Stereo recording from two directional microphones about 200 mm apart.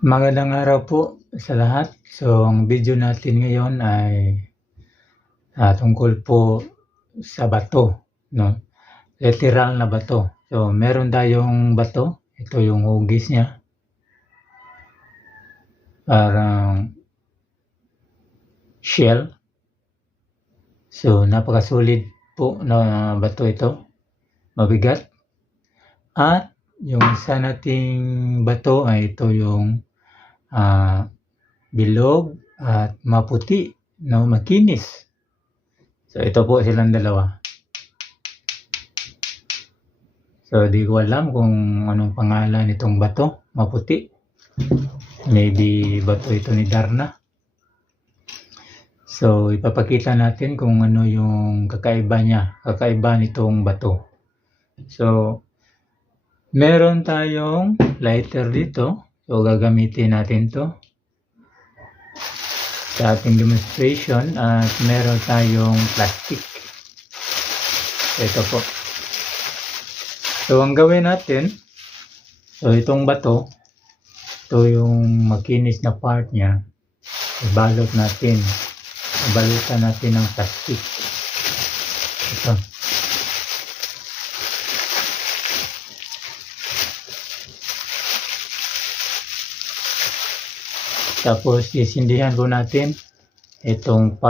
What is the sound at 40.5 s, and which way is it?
Speech, 10° left (ahead or behind).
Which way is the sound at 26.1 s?
10° left (ahead or behind).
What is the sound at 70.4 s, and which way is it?
Speech, 10° left (ahead or behind).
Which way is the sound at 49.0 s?
10° left (ahead or behind).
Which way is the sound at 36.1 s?
10° left (ahead or behind).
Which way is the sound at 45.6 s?
10° left (ahead or behind).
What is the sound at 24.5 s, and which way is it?
Speech, 15° left (ahead or behind).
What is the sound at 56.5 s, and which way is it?
Speech, 5° left (ahead or behind).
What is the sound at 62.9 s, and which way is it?
Speech, 5° left (ahead or behind).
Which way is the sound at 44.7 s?
15° right (ahead or behind).